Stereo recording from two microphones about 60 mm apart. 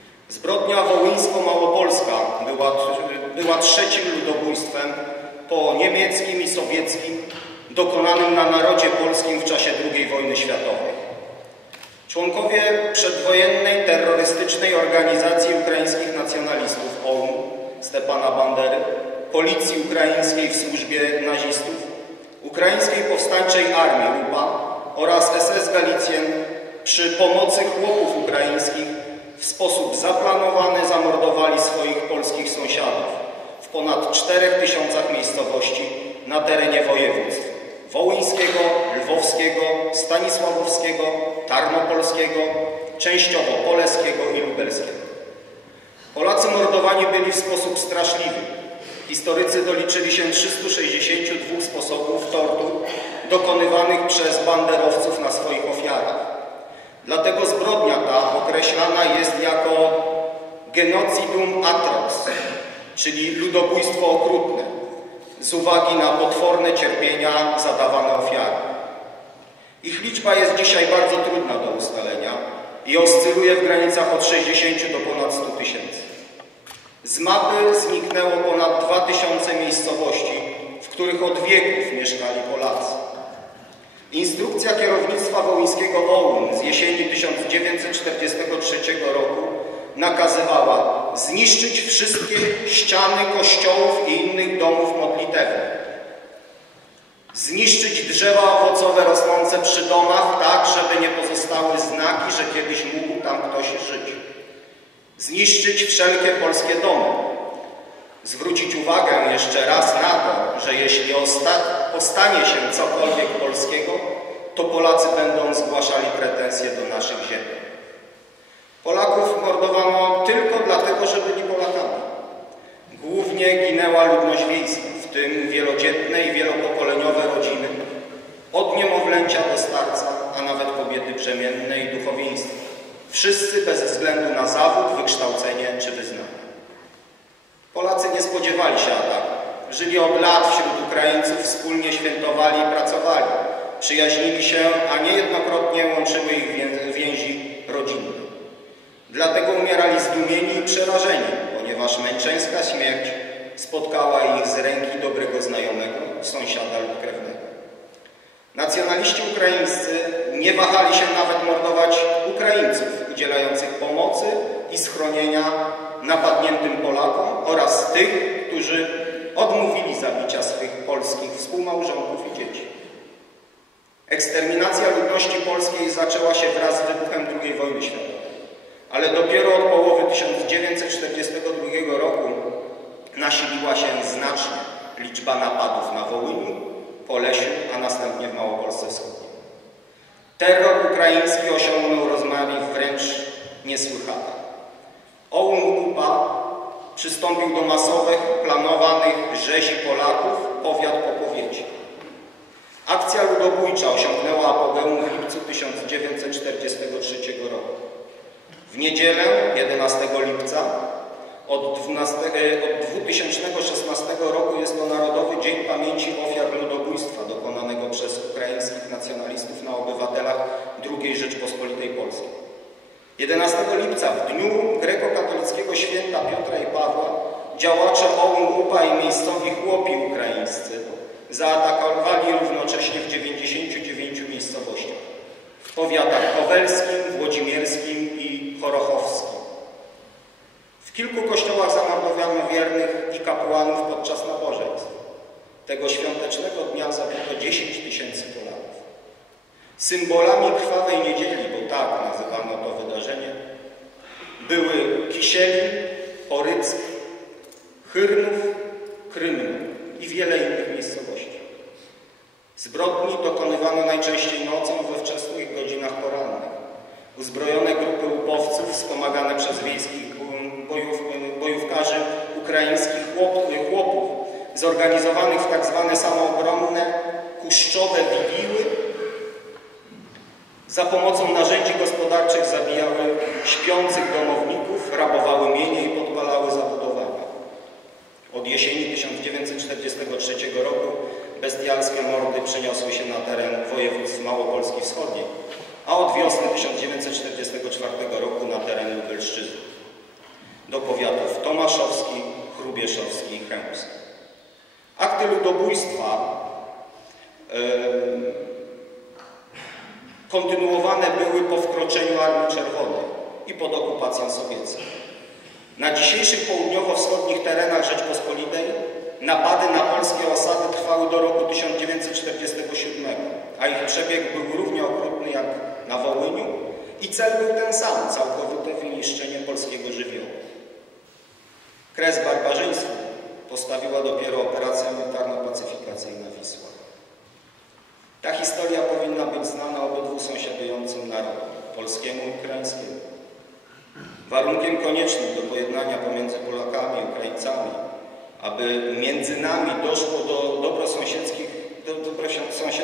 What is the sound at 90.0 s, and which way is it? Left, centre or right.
A woman's voice, left.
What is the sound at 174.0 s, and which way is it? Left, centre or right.
A man's voice, left.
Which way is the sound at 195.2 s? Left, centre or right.
Left.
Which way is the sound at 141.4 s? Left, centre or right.
Left.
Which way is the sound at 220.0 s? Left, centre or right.
Left.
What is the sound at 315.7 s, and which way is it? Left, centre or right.
A man's voice, left.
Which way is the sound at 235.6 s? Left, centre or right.
Left.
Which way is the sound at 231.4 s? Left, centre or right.
Left.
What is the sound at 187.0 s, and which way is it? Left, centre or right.
A man's voice, left.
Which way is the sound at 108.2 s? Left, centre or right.
Left.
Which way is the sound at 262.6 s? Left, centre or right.
Left.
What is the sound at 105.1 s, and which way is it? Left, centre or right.
Speech, left.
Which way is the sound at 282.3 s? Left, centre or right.
Left.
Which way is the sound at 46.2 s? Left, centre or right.
Left.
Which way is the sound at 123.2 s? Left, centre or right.
Left.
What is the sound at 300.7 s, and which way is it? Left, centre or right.
A man's voice, left.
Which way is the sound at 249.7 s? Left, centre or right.
Left.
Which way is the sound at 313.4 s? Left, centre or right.
Left.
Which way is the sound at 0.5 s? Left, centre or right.
Left.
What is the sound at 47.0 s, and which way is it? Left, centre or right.
A man's voice, left.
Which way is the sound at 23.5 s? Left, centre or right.
Left.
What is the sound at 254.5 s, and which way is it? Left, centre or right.
A man's voice, left.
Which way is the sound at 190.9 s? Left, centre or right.
Left.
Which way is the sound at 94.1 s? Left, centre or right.
Left.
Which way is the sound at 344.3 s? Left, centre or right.
Left.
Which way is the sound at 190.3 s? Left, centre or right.
Left.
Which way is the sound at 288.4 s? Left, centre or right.
Left.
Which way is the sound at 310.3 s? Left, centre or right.
Left.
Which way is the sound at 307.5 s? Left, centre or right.
Left.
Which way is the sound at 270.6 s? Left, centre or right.
Left.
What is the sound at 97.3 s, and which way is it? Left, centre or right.
Speech, left.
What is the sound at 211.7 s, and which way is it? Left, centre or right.
A man's voice, left.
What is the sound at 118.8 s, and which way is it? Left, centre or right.
A man's voice, left.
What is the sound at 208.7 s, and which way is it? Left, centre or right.
A man's voice, left.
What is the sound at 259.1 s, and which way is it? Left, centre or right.
A man's voice, left.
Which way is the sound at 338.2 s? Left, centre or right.
Left.